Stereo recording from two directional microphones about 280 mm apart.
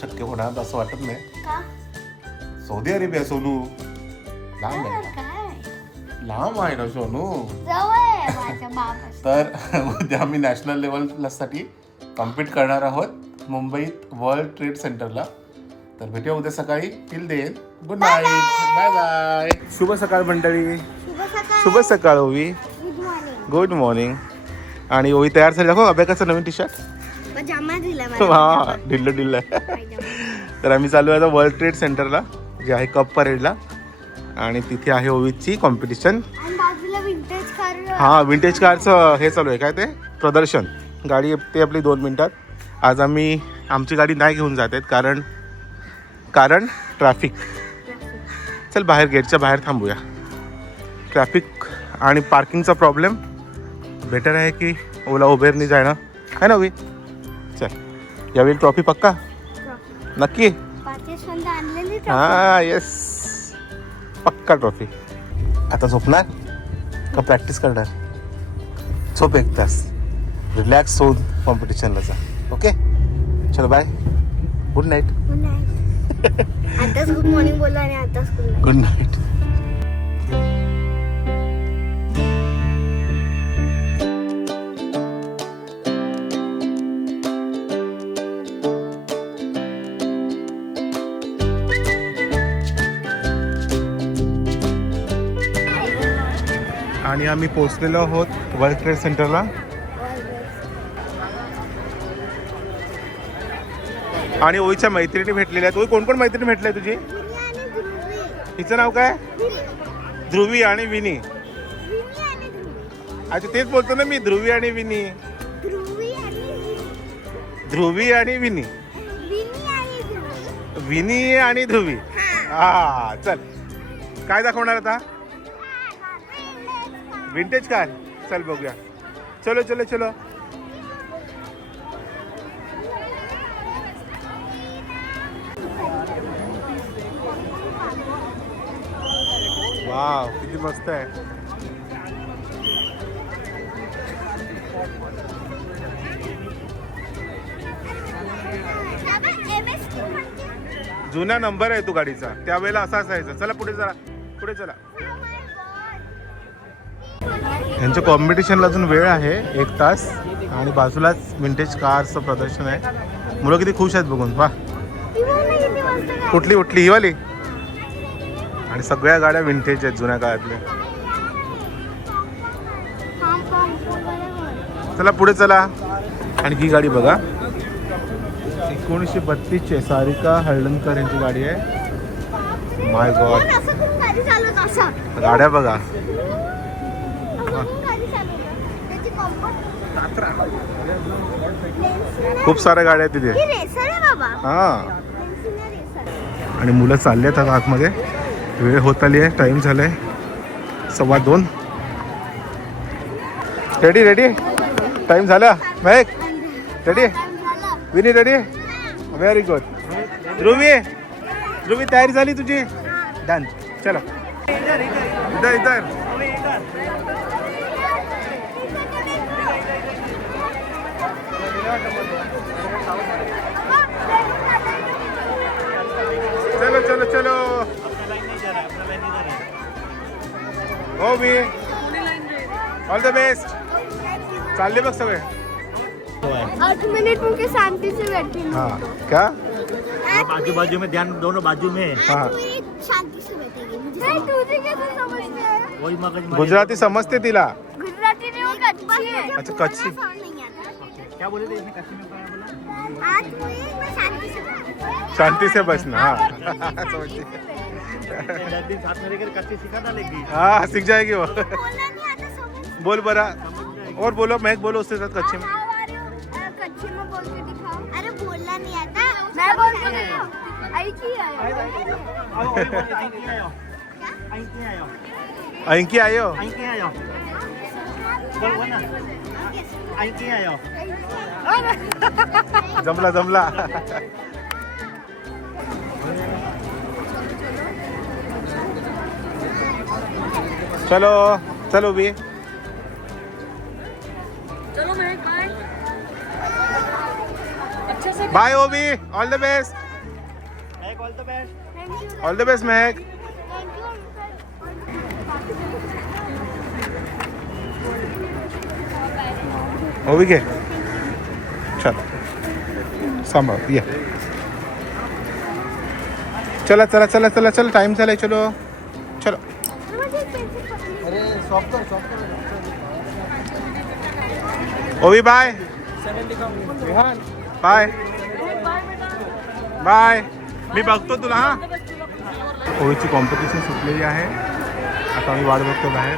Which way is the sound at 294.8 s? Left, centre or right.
Right.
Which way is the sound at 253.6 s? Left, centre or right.
Centre.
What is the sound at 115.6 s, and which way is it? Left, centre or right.
Music, right.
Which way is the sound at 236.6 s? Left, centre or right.
Centre.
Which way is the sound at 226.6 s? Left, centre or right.
Centre.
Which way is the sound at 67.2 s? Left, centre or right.
Centre.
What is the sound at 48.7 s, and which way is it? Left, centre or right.
Speech, centre.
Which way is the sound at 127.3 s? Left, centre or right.
Centre.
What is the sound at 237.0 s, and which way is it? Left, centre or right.
Speech, centre.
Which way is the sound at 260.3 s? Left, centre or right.
Centre.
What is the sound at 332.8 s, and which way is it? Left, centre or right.
Speech, centre.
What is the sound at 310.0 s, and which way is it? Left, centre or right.
A man's voice, centre.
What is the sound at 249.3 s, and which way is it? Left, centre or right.
Speech, centre.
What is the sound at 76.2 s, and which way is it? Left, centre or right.
Speech, centre.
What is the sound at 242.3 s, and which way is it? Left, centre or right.
Children playing, right.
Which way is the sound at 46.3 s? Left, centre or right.
Centre.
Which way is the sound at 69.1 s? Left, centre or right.
Centre.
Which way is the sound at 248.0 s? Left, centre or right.
Centre.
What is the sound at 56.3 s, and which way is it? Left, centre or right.
Speech, centre.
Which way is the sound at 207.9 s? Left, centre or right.
Centre.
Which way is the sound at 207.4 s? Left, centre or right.
Centre.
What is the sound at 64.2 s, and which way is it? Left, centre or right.
A man's voice, centre.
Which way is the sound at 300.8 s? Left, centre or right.
Right.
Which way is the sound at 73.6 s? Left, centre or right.
Centre.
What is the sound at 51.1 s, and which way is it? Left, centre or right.
Speech, centre.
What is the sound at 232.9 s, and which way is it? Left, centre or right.
Speech, centre.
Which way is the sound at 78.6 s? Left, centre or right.
Centre.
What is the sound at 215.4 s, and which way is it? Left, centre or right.
Speech, centre.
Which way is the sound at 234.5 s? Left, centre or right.
Centre.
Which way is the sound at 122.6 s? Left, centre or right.
Centre.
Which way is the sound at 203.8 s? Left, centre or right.
Centre.